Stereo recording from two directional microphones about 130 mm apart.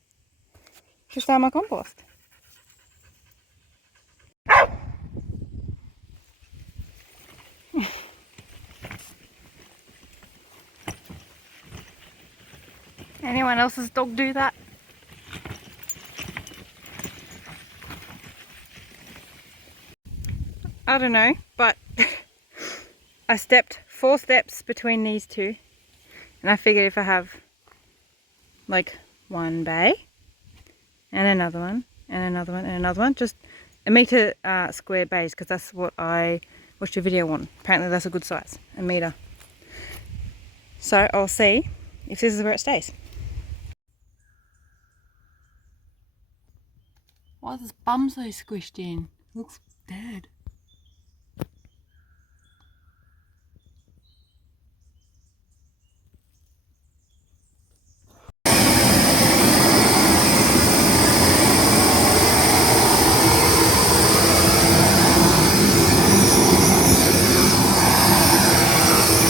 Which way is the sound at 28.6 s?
30° left (ahead or behind).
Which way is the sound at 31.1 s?
25° left (ahead or behind).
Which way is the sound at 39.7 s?
20° left (ahead or behind).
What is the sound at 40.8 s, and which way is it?
Speech, 25° left (ahead or behind).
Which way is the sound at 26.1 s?
20° left (ahead or behind).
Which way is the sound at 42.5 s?
35° left (ahead or behind).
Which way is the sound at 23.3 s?
20° left (ahead or behind).